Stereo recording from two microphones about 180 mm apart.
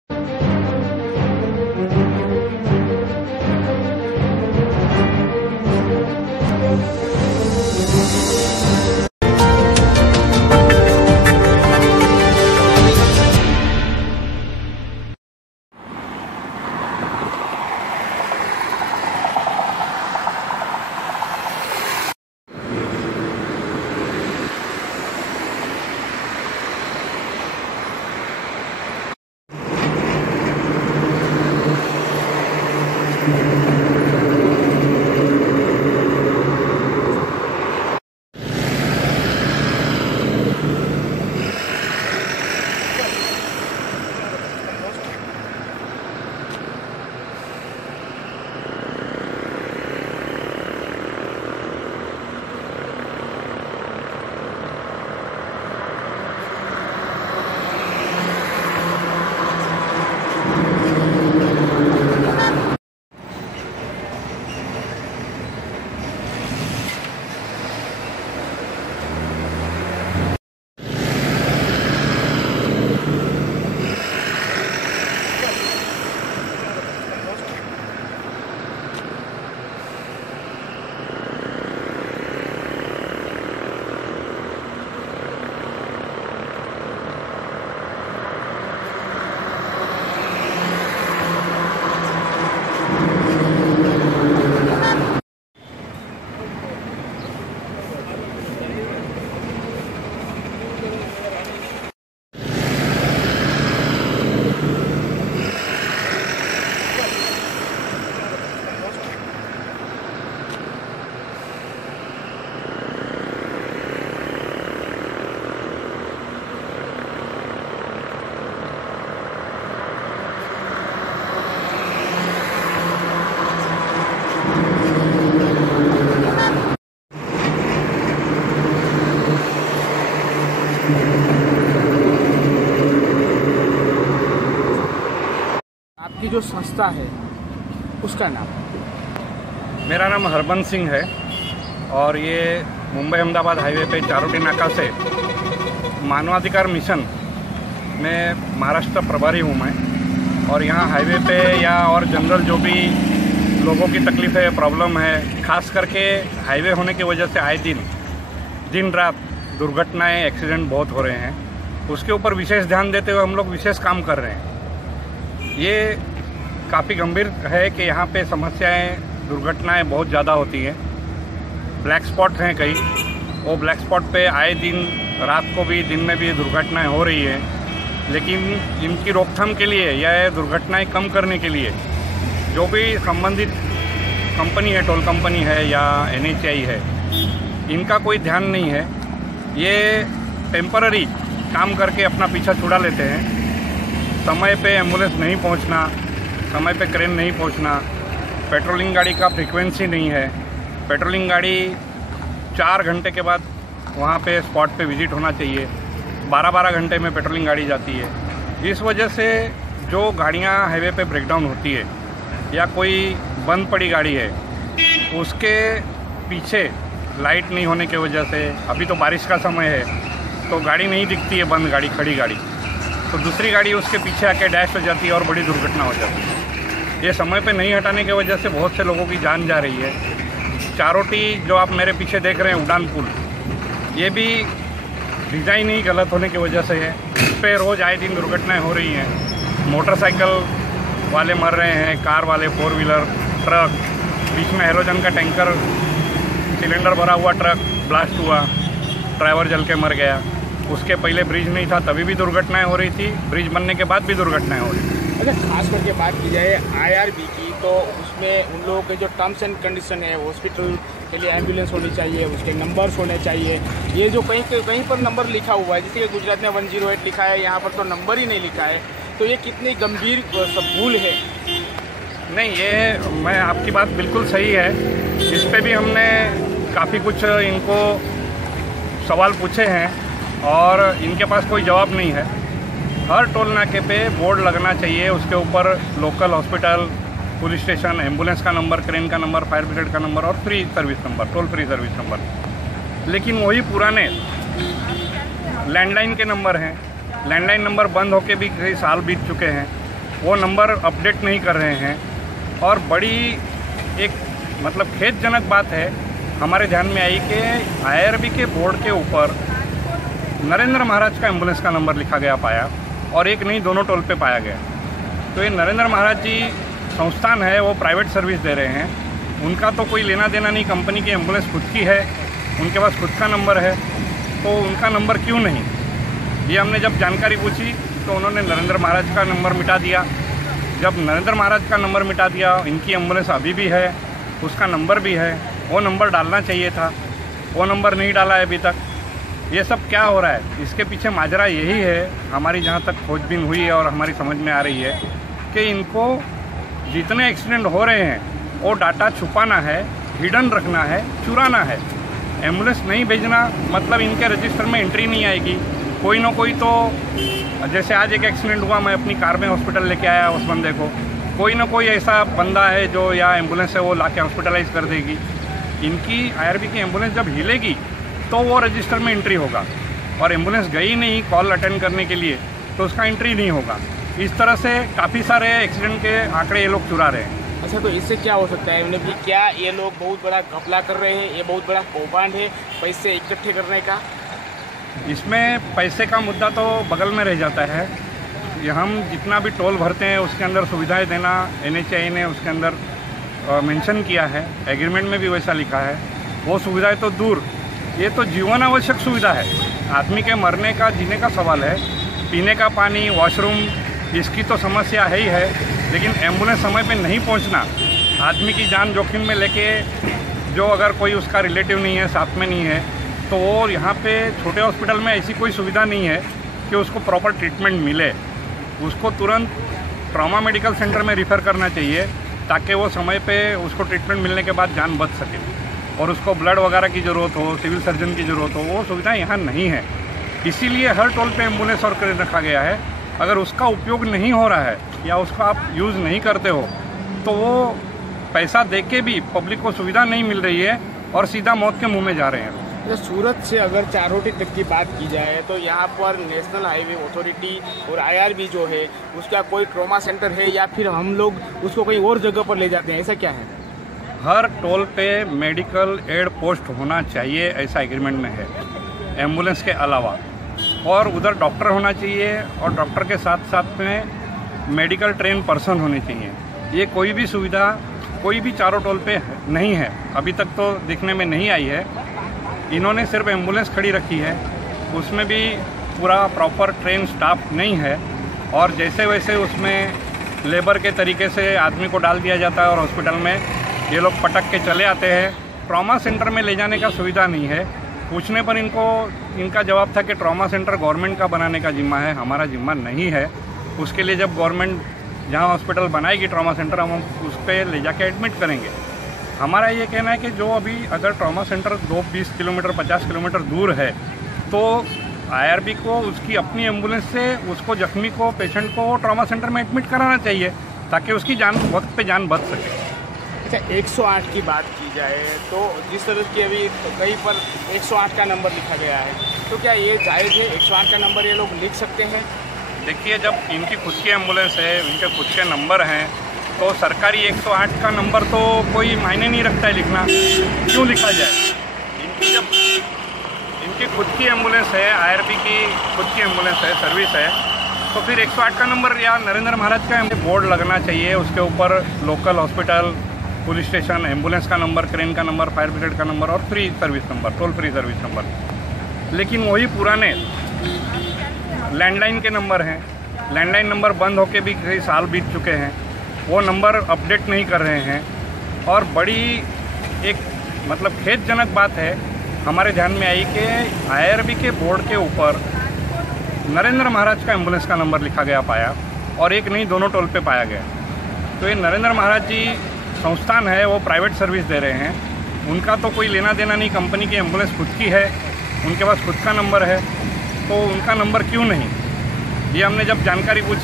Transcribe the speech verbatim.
आपकी जो संस्था है उसका नाम? मेरा नाम हरबंस सिंह है और ये मुंबई अहमदाबाद हाईवे पे चारोटी नाका से मानवाधिकार मिशन में महाराष्ट्र प्रभारी हूँ मैं। और यहाँ हाईवे पे या और जनरल जो भी लोगों की तकलीफ है, प्रॉब्लम है, खास करके हाईवे होने की वजह से आए दिन दिन रात दुर्घटनाएं, एक्सीडेंट बहुत हो रहे हैं। उसके ऊपर विशेष ध्यान देते हुए हम लोग विशेष काम कर रहे हैं। ये काफ़ी गंभीर है कि यहाँ पे समस्याएं, दुर्घटनाएं बहुत ज़्यादा होती हैं। ब्लैक स्पॉट हैं कई, वो ब्लैक स्पॉट पे आए दिन रात को भी दिन में भी दुर्घटनाएं हो रही हैं। लेकिन इनकी रोकथाम के लिए या दुर्घटनाएं कम करने के लिए जो भी संबंधित कंपनी है, टोल कंपनी है या एन एच आई है, इनका कोई ध्यान नहीं है। ये टेम्पररी काम करके अपना पीछा छुड़ा लेते हैं। समय पे एम्बुलेंस नहीं पहुंचना, समय पे क्रेन नहीं पहुंचना, पेट्रोलिंग गाड़ी का फ्रीक्वेंसी नहीं है। पेट्रोलिंग गाड़ी चार घंटे के बाद वहाँ पे स्पॉट पे विजिट होना चाहिए, बारह बारह घंटे में पेट्रोलिंग गाड़ी जाती है। इस वजह से जो गाड़ियाँ हाईवे पे ब्रेकडाउन होती है या कोई बंद पड़ी गाड़ी है, उसके पीछे लाइट नहीं होने की वजह से, अभी तो बारिश का समय है तो गाड़ी नहीं दिखती है, बंद गाड़ी, खड़ी गाड़ी, तो दूसरी गाड़ी उसके पीछे आके डैश हो जाती है और बड़ी दुर्घटना हो जाती है। ये समय पे नहीं हटाने की वजह से बहुत से लोगों की जान जा रही है। चारोटी जो आप मेरे पीछे देख रहे हैं, उड़ान पुल, ये भी डिज़ाइन ही गलत होने की वजह से है। इस पर रोज़ आए दिन दुर्घटनाएं हो रही हैं। मोटरसाइकिल वाले मर रहे हैं, कार वाले, फोर व्हीलर, ट्रक, बीच में हैलोजन का टैंकर सिलेंडर भरा हुआ ट्रक ब्लास्ट हुआ, ड्राइवर जल के मर गया। उसके पहले ब्रिज नहीं था तभी भी दुर्घटनाएं हो रही थी, ब्रिज बनने के बाद भी दुर्घटनाएं हो रही थी। अगर खास करके बात की जाए आई आर बी की, तो उसमें उन लोगों के जो टर्म्स एंड कंडीशन है, हॉस्पिटल के लिए एम्बुलेंस होनी चाहिए, उसके नंबर्स होने चाहिए। ये जो कहीं कहीं पर नंबर लिखा हुआ है, जैसे कि गुजरात में वन जीरो एट लिखा है, यहाँ पर तो नंबर ही नहीं लिखा है, तो ये कितनी गंभीर सब भूल है। नहीं, ये मैं आपकी बात बिल्कुल सही है। इस पर भी हमने काफ़ी कुछ इनको सवाल पूछे हैं और इनके पास कोई जवाब नहीं है। हर टोल नाके पे बोर्ड लगना चाहिए, उसके ऊपर local hospital, police station, ambulance का नंबर, क्रेन का नंबर, फायर ब्रिगेड का नंबर और free service number, toll free service number. लेकिन वही पुराने लैंडलाइन के नंबर हैं लैंडलाइन नंबर बंद होके भी कई साल बीत चुके हैं, वो नंबर अपडेट नहीं कर रहे हैं। और बड़ी एक मतलब खेदजनक बात है हमारे ध्यान में आई कि आई आर बी के बोर्ड के ऊपर नरेंद्र महाराज का एम्बुलेंस का नंबर लिखा गया पाया और एक नहीं दोनों टोल पे पाया गया। तो ये नरेंद्र महाराज जी संस्थान है, वो प्राइवेट सर्विस दे रहे हैं, उनका तो कोई लेना देना नहीं, कंपनी की एम्बुलेंस खुद की है, उनके पास खुद का नंबर है, तो उनका नंबर क्यों नहीं? ये हमने जब जानकारी पूछी तो उन्होंने नरेंद्र महाराज का नंबर मिटा दिया। जब नरेंद्र महाराज का नंबर मिटा दिया, इनकी एम्बुलेंस अभी भी है, उसका नंबर भी है, वो नंबर डालना चाहिए था, वो नंबर नहीं डाला है अभी तक। ये सब क्या हो रहा है? इसके पीछे माजरा यही है, हमारी जहाँ तक खोजबीन हुई है और हमारी समझ में आ रही है कि इनको जितने एक्सीडेंट हो रहे हैं वो डाटा छुपाना है, हिडन रखना है, चुराना है। एम्बुलेंस नहीं भेजना मतलब इनके रजिस्टर में एंट्री नहीं आएगी। कोई ना कोई तो, जैसे आज एक एक्सीडेंट हुआ, मैं अपनी कार में हॉस्पिटल लेके आया उस बंदे को, कोई ना कोई ऐसा बंदा है जो या एम्बुलेंस है वो लाके हॉस्पिटलाइज कर देगी। इनकी आई आर बी की एम्बुलेंस जब हिलेगी तो वो रजिस्टर में एंट्री होगा, और एम्बुलेंस गई नहीं कॉल अटेंड करने के लिए तो उसका एंट्री नहीं होगा। इस तरह से काफ़ी सारे एक्सीडेंट के आंकड़े ये लोग चुरा रहे हैं। अच्छा, तो इससे क्या हो सकता है? मतलब कि क्या ये लोग बहुत बड़ा घपला कर रहे हैं, ये बहुत बड़ा कौभांड है पैसे इकट्ठे करने का? इसमें पैसे का मुद्दा तो बगल में रह जाता है। ये हम जितना भी टोल भरते हैं उसके अंदर सुविधाएं देना एन एच ए आई ने उसके अंदर मेंशन किया है, एग्रीमेंट में भी वैसा लिखा है। वो सुविधाएं तो दूर, ये तो जीवन आवश्यक सुविधा है। आदमी के मरने का जीने का सवाल है। पीने का पानी, वॉशरूम, इसकी तो समस्या है ही है, लेकिन एम्बुलेंस समय पे नहीं पहुंचना, आदमी की जान जोखिम में लेके, जो अगर कोई उसका रिलेटिव नहीं है, साथ में नहीं है, तो वो यहाँ पे छोटे हॉस्पिटल में ऐसी कोई सुविधा नहीं है कि उसको प्रॉपर ट्रीटमेंट मिले। उसको तुरंत ट्रॉमा मेडिकल सेंटर में रिफ़र करना चाहिए ताकि वो समय पे उसको ट्रीटमेंट मिलने के बाद जान बच सके, और उसको ब्लड वगैरह की ज़रूरत हो, सिविल सर्जन की ज़रूरत हो, वो सुविधा यहाँ नहीं है। इसीलिए हर टोल पे एम्बुलेंस और कर रखा गया है। अगर उसका उपयोग नहीं हो रहा है या उसका आप यूज़ नहीं करते हो तो वो पैसा दे के भी पब्लिक को सुविधा नहीं मिल रही है और सीधा मौत के मुंह में जा रहे हैं। तो सूरत से अगर चारोटी तक की बात की जाए तो यहाँ पर नेशनल हाईवे अथॉरिटी और आई आर बी जो है उसका कोई ट्रॉमा सेंटर है या फिर हम लोग उसको कहीं और जगह पर ले जाते हैं, ऐसा क्या है? हर टोल पे मेडिकल एड पोस्ट होना चाहिए, ऐसा एग्रीमेंट में है, एम्बुलेंस के अलावा। और उधर डॉक्टर होना चाहिए और डॉक्टर के साथ साथ में मेडिकल ट्रेन पर्सन होने चाहिए। ये कोई भी सुविधा कोई भी चारों टोल पे नहीं है, अभी तक तो दिखने में नहीं आई है। इन्होंने सिर्फ एम्बुलेंस खड़ी रखी है, उसमें भी पूरा प्रॉपर ट्रेन स्टाफ नहीं है, और जैसे वैसे उसमें लेबर के तरीके से आदमी को डाल दिया जाता है और हॉस्पिटल में ये लोग पटक के चले आते हैं। ट्रॉमा सेंटर में ले जाने का सुविधा नहीं है। पूछने पर इनको इनका जवाब था कि ट्रॉमा सेंटर गवर्नमेंट का बनाने का जिम्मा है, हमारा जिम्मा नहीं है। उसके लिए जब गवर्नमेंट जहाँ हॉस्पिटल बनाएगी ट्रॉमा सेंटर, हम उस पर ले जाके एडमिट करेंगे। हमारा ये कहना है कि जो अभी अगर ट्रॉमा सेंटर दो बीस किलोमीटर पचास किलोमीटर दूर है तो आई आर बी को उसकी अपनी एम्बुलेंस से उसको जख्मी को पेशेंट को ट्रॉमा सेंटर में एडमिट कराना चाहिए ताकि उसकी जान वक्त पे जान बच सके। अच्छा, एक सौ आठ की बात की जाए तो जिस तरह की अभी तो कहीं पर एक सौ आठ का नंबर लिखा गया है, तो क्या ये जायज़ है? एक सौ आठ का नंबर ये लोग लिख सकते हैं? देखिए, जब इनकी खुद की एम्बुलेंस है, इनके खुद के नंबर हैं, तो सरकारी एक सौ आठ का नंबर तो कोई मायने नहीं रखता है लिखना, क्यों लिखा जाए? इनकी जब इनकी खुद की एम्बुलेंस है, आई आर बी की खुद की एम्बुलेंस है, सर्विस है, तो फिर एक सौ आठ का नंबर या नरेंद्र महाराज का बोर्ड लगना चाहिए, उसके ऊपर local hospital, police station, ambulance का नंबर, क्रेन का नंबर, फायर ब्रिगेड का नंबर और free service number, toll free service number. लेकिन वही पुराने लैंडलाइन के नंबर हैं, लैंडलाइन नंबर बंद होके भी कई साल बीत चुके हैं, वो नंबर अपडेट नहीं कर रहे हैं। और बड़ी एक मतलब खेदजनक बात है हमारे ध्यान में आई कि आई आर बी के बोर्ड के ऊपर नरेंद्र महाराज का एम्बुलेंस का नंबर लिखा गया पाया, और एक नहीं दोनों टोल पे पाया गया। तो ये नरेंद्र महाराज जी संस्थान है, वो प्राइवेट सर्विस दे रहे हैं, उनका तो कोई लेना देना नहीं, कंपनी की एम्बुलेंस खुद की है, उनके पास खुद का नंबर है, तो उनका नंबर क्यों नहीं? ये हमने जब जानकारी पूछी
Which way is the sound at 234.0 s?
5° left (ahead or behind).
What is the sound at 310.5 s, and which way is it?
Speech, 5° left (ahead or behind).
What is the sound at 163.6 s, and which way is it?
Speech, centre (ahead or behind).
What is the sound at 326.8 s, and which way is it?
Speech, centre (ahead or behind).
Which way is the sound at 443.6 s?
35° right (ahead or behind).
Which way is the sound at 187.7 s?
Centre (ahead or behind).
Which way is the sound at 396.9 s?
Centre (ahead or behind).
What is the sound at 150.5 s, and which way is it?
Speech, centre (ahead or behind).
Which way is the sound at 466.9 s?
Centre (ahead or behind).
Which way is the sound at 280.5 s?
5° left (ahead or behind).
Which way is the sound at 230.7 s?
Centre (ahead or behind).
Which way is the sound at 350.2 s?
5° left (ahead or behind).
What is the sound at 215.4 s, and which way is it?
Speech, centre (ahead or behind).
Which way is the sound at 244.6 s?
5° left (ahead or behind).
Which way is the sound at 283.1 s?
5° left (ahead or behind).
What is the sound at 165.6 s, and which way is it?
Speech, centre (ahead or behind).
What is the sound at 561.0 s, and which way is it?
Speech, 5° left (ahead or behind).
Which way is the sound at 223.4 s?
Centre (ahead or behind).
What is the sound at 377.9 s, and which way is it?
Speech, 30° right (ahead or behind).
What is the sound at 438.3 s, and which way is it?
Speech, 5° left (ahead or behind).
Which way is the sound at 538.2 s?
5° left (ahead or behind).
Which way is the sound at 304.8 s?
5° left (ahead or behind).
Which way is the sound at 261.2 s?
30° right (ahead or behind).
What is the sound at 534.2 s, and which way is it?
Speech, 5° left (ahead or behind).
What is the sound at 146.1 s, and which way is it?
Speech, centre (ahead or behind).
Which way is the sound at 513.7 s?
40° right (ahead or behind).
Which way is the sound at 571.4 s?
5° left (ahead or behind).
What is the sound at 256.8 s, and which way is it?
Speech, 40° right (ahead or behind).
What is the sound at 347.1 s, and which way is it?
Speech, centre (ahead or behind).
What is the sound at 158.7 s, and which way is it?
Speech, centre (ahead or behind).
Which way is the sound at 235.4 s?
5° left (ahead or behind).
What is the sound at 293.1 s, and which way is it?
Speech, 10° left (ahead or behind).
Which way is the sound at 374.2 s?
Centre (ahead or behind).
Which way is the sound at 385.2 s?
5° left (ahead or behind).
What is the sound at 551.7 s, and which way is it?
Speech, 5° left (ahead or behind).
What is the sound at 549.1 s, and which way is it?
Speech, 10° left (ahead or behind).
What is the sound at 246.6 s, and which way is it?
Speech, 5° left (ahead or behind).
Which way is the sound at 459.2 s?
Centre (ahead or behind).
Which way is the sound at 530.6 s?
50° right (ahead or behind).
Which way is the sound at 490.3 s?
5° left (ahead or behind).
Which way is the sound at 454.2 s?
5° left (ahead or behind).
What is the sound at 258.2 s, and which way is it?
Speech, 30° right (ahead or behind).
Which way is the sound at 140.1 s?
Centre (ahead or behind).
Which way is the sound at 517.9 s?
35° right (ahead or behind).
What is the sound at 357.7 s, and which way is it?
Speech, 5° left (ahead or behind).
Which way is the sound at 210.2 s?
Centre (ahead or behind).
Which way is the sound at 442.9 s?
35° right (ahead or behind).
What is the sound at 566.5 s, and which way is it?
Speech, 5° left (ahead or behind).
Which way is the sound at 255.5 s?
35° right (ahead or behind).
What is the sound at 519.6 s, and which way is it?
Speech, 30° right (ahead or behind).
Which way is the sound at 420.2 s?
5° left (ahead or behind).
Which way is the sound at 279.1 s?
5° left (ahead or behind).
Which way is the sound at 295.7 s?
5° left (ahead or behind).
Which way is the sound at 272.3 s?
5° left (ahead or behind).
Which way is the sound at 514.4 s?
25° right (ahead or behind).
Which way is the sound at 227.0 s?
Centre (ahead or behind).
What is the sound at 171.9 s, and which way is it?
Speech, centre (ahead or behind).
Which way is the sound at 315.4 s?
5° left (ahead or behind).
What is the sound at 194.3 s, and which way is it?
Speech, centre (ahead or behind).